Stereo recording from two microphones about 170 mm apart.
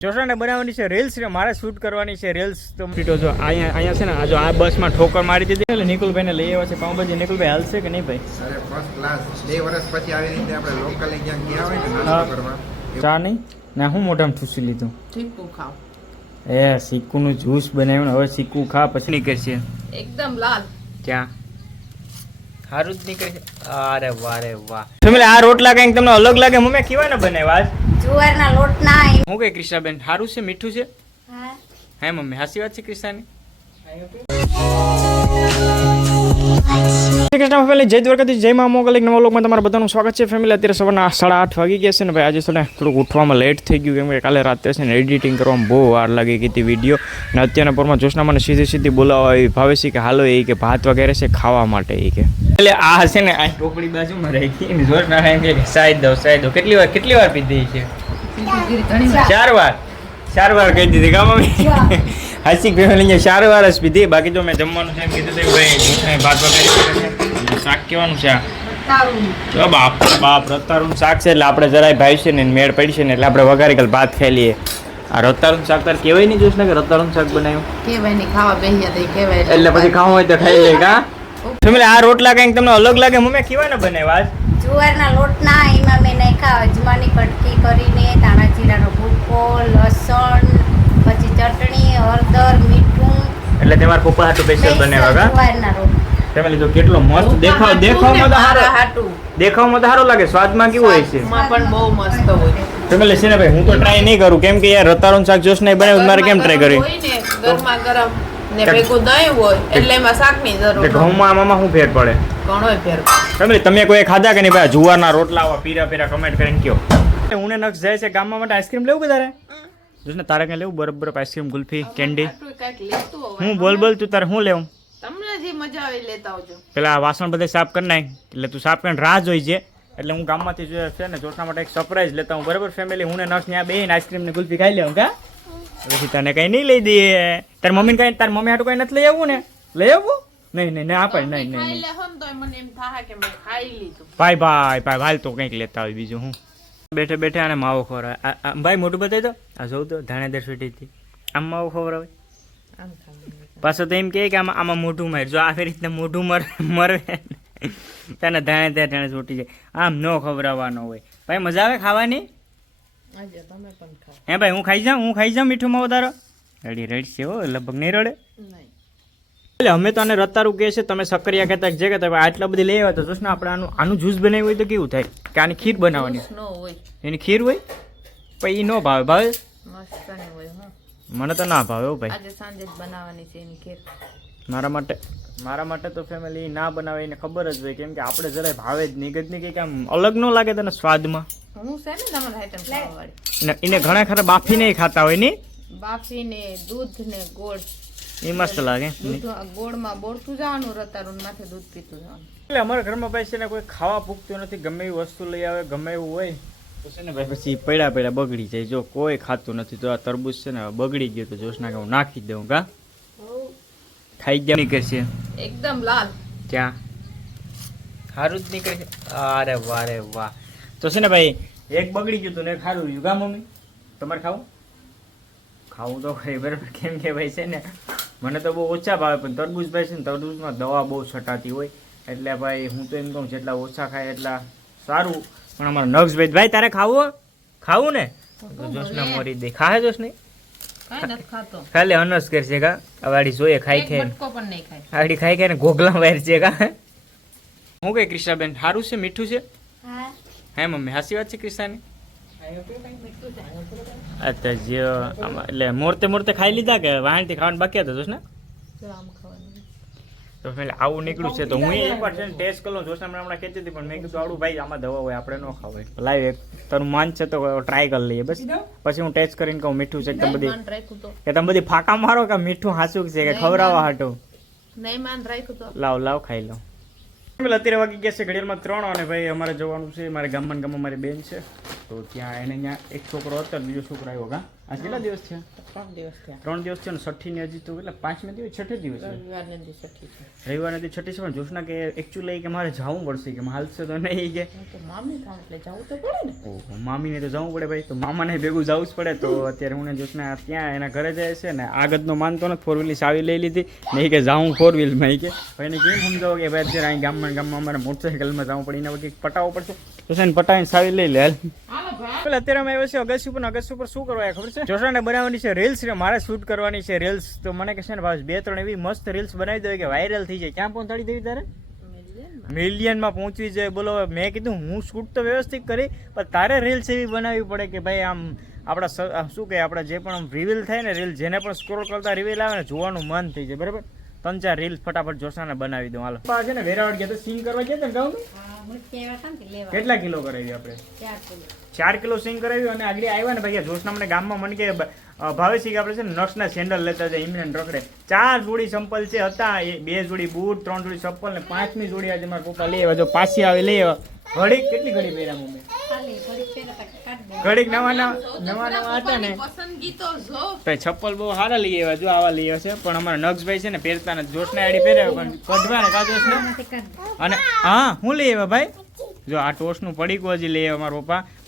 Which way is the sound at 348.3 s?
5° right (ahead or behind).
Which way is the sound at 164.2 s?
5° right (ahead or behind).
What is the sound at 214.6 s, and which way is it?
A man's voice, 5° right (ahead or behind).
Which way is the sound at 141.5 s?
25° left (ahead or behind).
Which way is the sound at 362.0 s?
20° left (ahead or behind).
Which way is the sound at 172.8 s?
15° left (ahead or behind).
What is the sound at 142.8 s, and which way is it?
A man's voice, 5° right (ahead or behind).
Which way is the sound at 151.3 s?
5° right (ahead or behind).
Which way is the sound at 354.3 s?
10° right (ahead or behind).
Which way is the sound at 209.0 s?
5° left (ahead or behind).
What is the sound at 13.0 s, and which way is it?
Speech, 20° left (ahead or behind).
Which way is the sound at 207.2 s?
25° left (ahead or behind).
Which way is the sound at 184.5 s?
15° left (ahead or behind).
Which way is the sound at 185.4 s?
15° right (ahead or behind).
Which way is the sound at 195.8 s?
5° right (ahead or behind).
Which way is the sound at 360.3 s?
Centre (ahead or behind).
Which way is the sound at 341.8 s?
5° right (ahead or behind).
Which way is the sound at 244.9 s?
10° right (ahead or behind).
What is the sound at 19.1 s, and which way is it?
Speech, 5° right (ahead or behind).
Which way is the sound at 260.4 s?
Centre (ahead or behind).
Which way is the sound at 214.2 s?
10° left (ahead or behind).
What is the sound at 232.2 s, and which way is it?
Speech, 15° right (ahead or behind).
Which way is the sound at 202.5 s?
15° right (ahead or behind).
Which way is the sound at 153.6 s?
5° right (ahead or behind).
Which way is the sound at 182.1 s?
10° right (ahead or behind).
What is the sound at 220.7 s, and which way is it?
Speech, 35° right (ahead or behind).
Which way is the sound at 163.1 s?
60° right (ahead or behind).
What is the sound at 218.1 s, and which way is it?
A man's voice, centre (ahead or behind).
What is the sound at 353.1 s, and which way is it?
Speech, 5° left (ahead or behind).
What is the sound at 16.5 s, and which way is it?
Speech, 20° left (ahead or behind).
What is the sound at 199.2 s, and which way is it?
Speech, 5° right (ahead or behind).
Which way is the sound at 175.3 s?
10° right (ahead or behind).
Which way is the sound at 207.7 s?
10° left (ahead or behind).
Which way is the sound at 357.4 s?
5° right (ahead or behind).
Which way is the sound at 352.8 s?
20° left (ahead or behind).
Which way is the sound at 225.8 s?
5° right (ahead or behind).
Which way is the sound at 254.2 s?
25° right (ahead or behind).